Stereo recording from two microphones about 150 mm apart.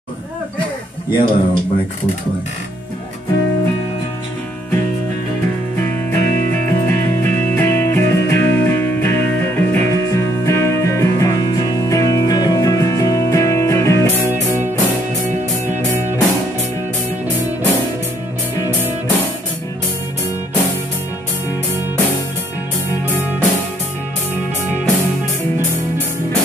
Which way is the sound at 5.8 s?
15° left (ahead or behind).